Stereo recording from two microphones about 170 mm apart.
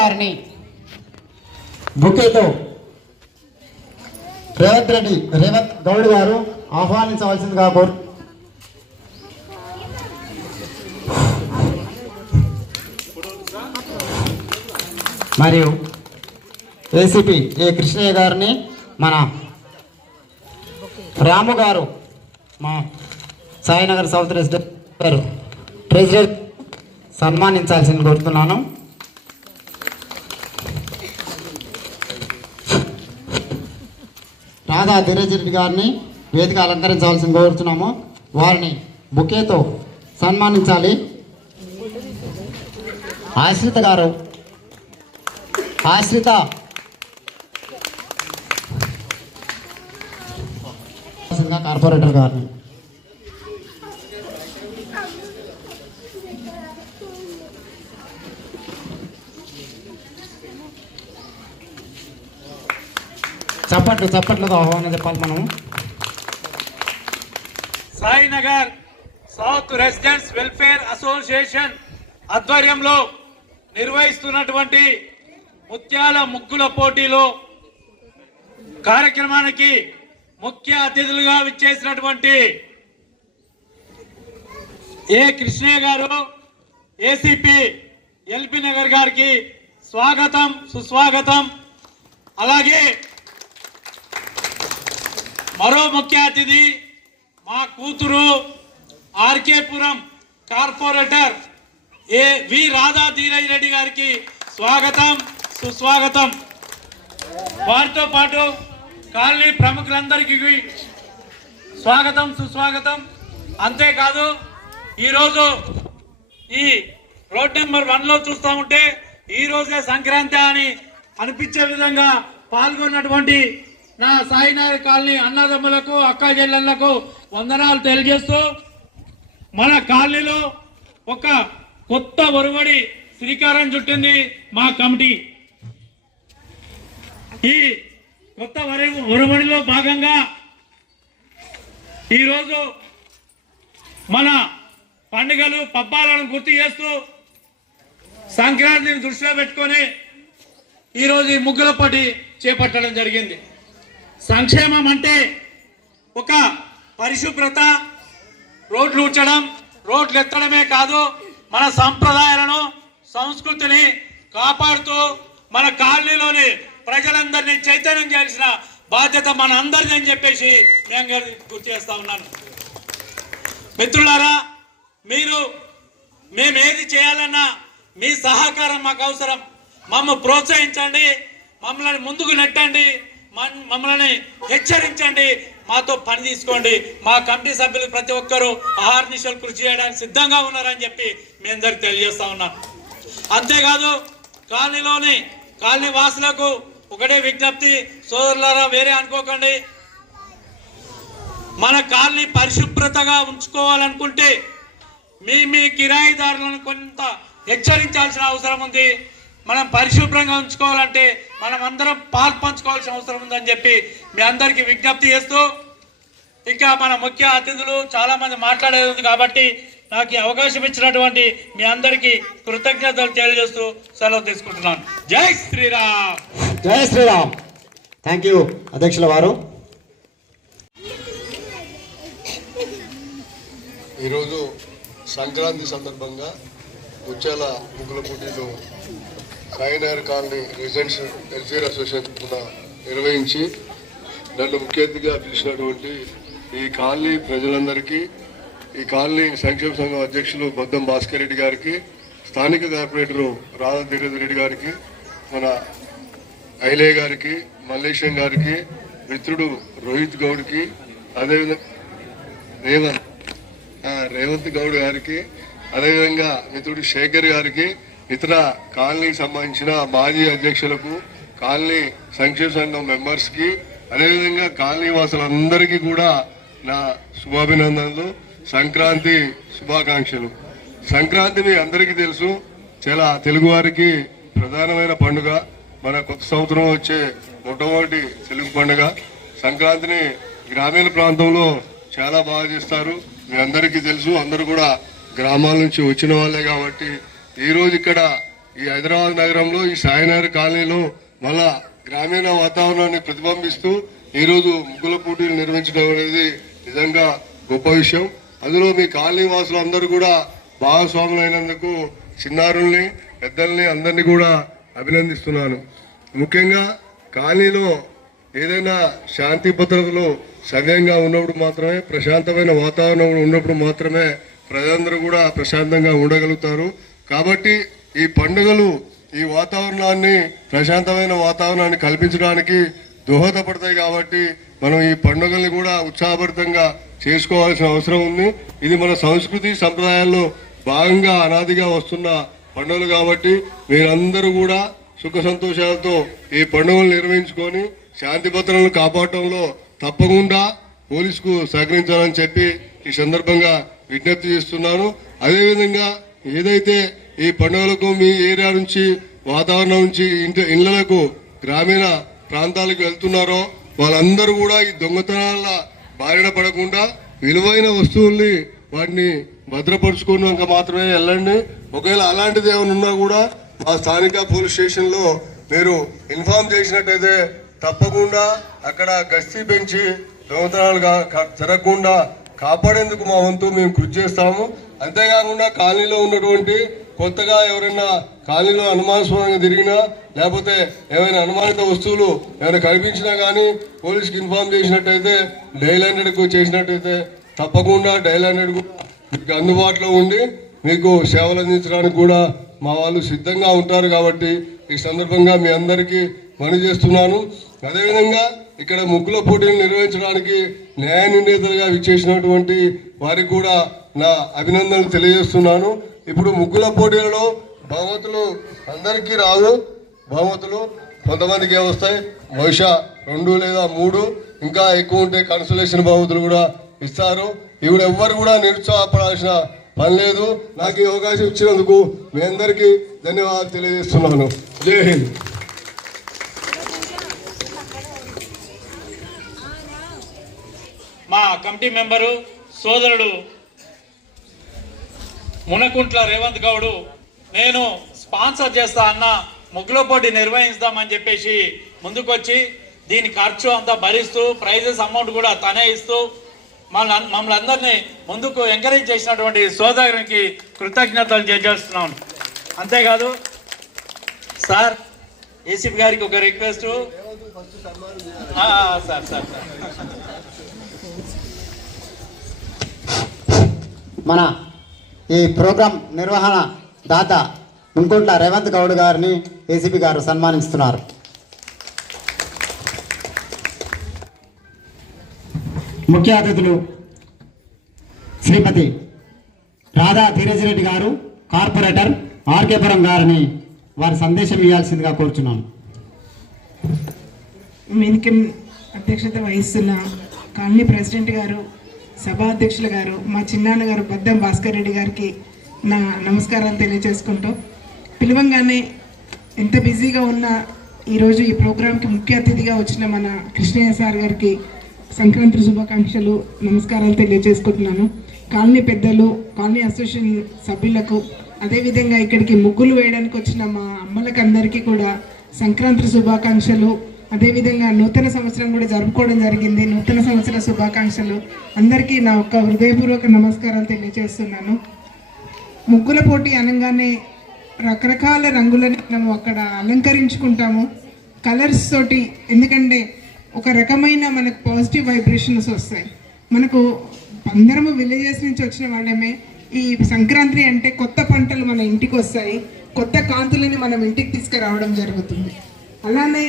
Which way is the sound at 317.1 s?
50° left (ahead or behind).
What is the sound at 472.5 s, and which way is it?
Rub, 25° left (ahead or behind).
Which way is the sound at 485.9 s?
40° left (ahead or behind).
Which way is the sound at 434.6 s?
45° left (ahead or behind).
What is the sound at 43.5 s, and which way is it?
A man's voice, 25° left (ahead or behind).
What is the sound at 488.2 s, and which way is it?
Speech, 40° left (ahead or behind).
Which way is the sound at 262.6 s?
50° left (ahead or behind).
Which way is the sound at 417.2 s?
25° left (ahead or behind).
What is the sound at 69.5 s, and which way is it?
A man's voice, 30° left (ahead or behind).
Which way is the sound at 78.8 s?
30° left (ahead or behind).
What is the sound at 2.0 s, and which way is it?
A man's voice, 15° left (ahead or behind).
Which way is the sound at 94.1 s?
30° left (ahead or behind).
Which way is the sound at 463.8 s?
50° right (ahead or behind).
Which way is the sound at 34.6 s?
30° left (ahead or behind).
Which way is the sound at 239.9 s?
30° left (ahead or behind).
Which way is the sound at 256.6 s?
60° left (ahead or behind).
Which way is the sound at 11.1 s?
15° left (ahead or behind).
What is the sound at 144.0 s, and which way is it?
A man's voice, 25° left (ahead or behind).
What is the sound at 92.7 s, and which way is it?
Crumpling, 30° left (ahead or behind).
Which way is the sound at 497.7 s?
45° left (ahead or behind).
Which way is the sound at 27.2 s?
15° left (ahead or behind).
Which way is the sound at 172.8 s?
40° right (ahead or behind).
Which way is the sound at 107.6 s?
30° left (ahead or behind).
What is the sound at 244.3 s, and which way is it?
A man's voice, 35° left (ahead or behind).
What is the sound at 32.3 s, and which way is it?
Wood, 35° right (ahead or behind).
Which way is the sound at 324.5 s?
65° left (ahead or behind).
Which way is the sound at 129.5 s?
50° left (ahead or behind).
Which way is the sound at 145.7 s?
40° left (ahead or behind).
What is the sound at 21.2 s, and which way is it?
A man's voice, 15° left (ahead or behind).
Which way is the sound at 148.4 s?
55° left (ahead or behind).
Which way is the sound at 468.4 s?
30° left (ahead or behind).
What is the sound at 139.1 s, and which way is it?
A man's voice, 20° left (ahead or behind).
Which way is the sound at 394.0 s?
30° left (ahead or behind).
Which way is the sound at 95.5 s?
30° left (ahead or behind).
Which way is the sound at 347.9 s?
50° left (ahead or behind).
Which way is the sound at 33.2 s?
15° left (ahead or behind).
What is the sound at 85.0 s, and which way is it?
A man's voice, 30° left (ahead or behind).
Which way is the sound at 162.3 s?
20° left (ahead or behind).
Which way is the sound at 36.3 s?
20° left (ahead or behind).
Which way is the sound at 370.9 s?
50° left (ahead or behind).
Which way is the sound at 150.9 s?
65° left (ahead or behind).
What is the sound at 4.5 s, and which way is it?
A man's voice, 15° left (ahead or behind).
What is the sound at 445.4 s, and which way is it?
A man's voice, 40° left (ahead or behind).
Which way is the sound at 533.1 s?
30° left (ahead or behind).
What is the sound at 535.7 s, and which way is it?
A woman's voice, 25° left (ahead or behind).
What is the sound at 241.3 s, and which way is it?
A man's voice, 30° left (ahead or behind).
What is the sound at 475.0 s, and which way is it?
A man's voice, 25° left (ahead or behind).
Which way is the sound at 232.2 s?
75° right (ahead or behind).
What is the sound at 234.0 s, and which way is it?
A man's voice, 35° left (ahead or behind).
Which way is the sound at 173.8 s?
35° left (ahead or behind).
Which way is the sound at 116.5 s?
35° left (ahead or behind).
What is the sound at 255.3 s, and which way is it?
A man's voice, 55° left (ahead or behind).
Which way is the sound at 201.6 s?
35° left (ahead or behind).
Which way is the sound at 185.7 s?
35° left (ahead or behind).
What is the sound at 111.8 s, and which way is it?
A man's voice, 25° left (ahead or behind).